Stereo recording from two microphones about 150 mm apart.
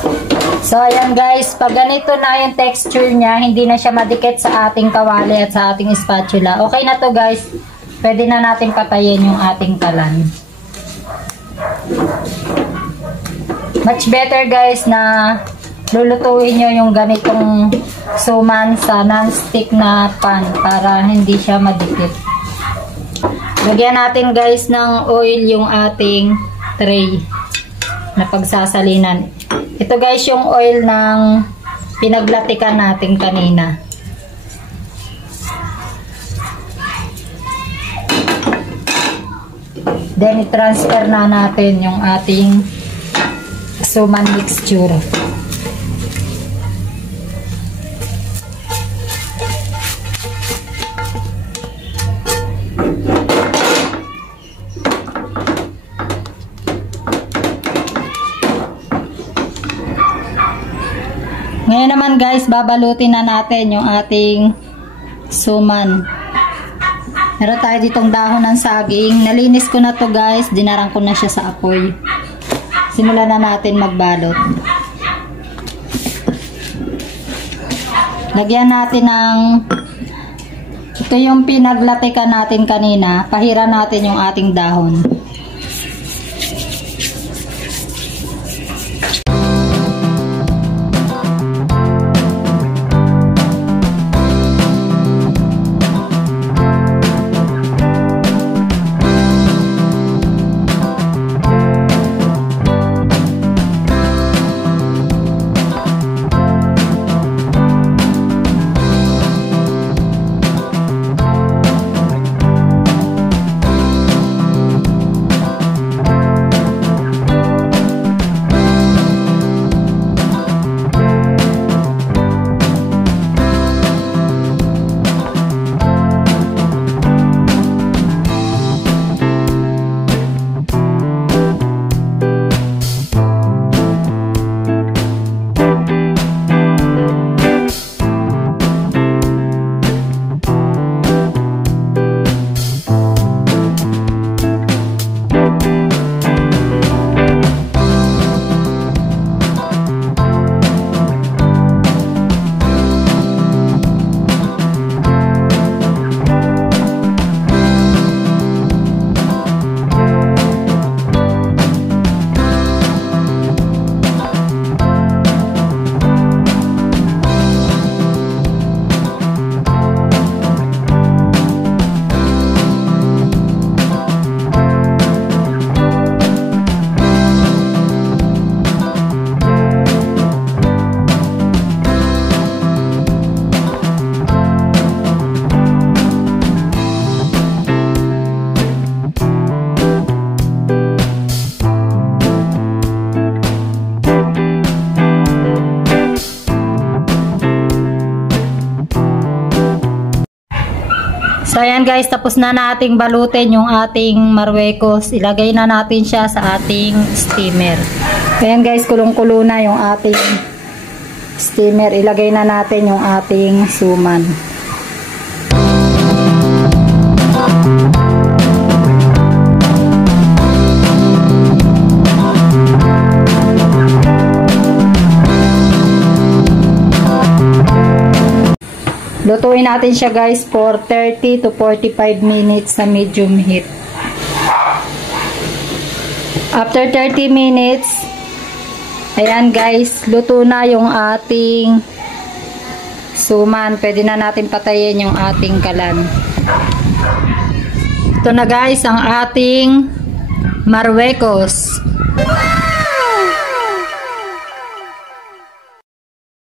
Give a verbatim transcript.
So, ayan guys, pag ganito na yung texture niya, hindi na siya madikit sa ating kawali at sa ating spatula. Okay na to guys. Pwede na natin patayin yung ating kalan. Much better guys na lulutuin nyo yung ganitong suman sa non-stick na pan para hindi siya madikit. Lagyan natin guys ng oil yung ating tray na pagsasalinan. Ito guys yung oil ng pinaglatikan natin kanina. Then i-transfer na natin yung ating suman mixture. Ngayon naman guys, babalutin na natin yung ating suman. Meron tayo ditong dahon ng saging. Nalinis ko na to guys, dinarang ko na siya sa apoy. Simulan na natin magbalot. Lagyan natin ng, ito yung pinaglatikan natin kanina. Pahiran natin yung ating dahon. So, ayan guys, tapos na nating balutin yung ating marwekos. Ilagay na natin siya sa ating steamer. Ayan guys, kulong-kulo na yung ating steamer. Ilagay na natin yung ating suman. Lutuin natin siya guys for thirty to forty-five minutes sa medium heat. After thirty minutes, ayan guys, luto na yung ating suman. Pwede na natin patayin yung ating kalan. Ito na guys ang ating marwekos.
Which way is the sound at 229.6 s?
5° right (ahead or behind).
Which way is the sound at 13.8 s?
20° left (ahead or behind).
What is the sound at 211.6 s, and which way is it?
Speech, 15° right (ahead or behind).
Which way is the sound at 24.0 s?
35° left (ahead or behind).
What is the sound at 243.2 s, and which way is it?
A woman's voice, 10° right (ahead or behind).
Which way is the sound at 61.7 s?
40° left (ahead or behind).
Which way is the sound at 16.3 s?
15° left (ahead or behind).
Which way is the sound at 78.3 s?
40° left (ahead or behind).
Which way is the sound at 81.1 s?
30° left (ahead or behind).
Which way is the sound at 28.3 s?
40° left (ahead or behind).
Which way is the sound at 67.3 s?
60° left (ahead or behind).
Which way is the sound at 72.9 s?
50° left (ahead or behind).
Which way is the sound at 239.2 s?
5° right (ahead or behind).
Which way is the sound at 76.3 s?
Centre (ahead or behind).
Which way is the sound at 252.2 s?
Centre (ahead or behind).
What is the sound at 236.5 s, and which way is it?
A woman's voice, 5° right (ahead or behind).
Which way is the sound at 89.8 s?
5° left (ahead or behind).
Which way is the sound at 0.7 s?
25° left (ahead or behind).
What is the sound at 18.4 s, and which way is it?
A woman's voice, 20° left (ahead or behind).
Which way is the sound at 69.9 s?
50° left (ahead or behind).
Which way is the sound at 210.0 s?
30° right (ahead or behind).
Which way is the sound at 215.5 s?
Centre (ahead or behind).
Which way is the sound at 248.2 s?
5° left (ahead or behind).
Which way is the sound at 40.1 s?
20° left (ahead or behind).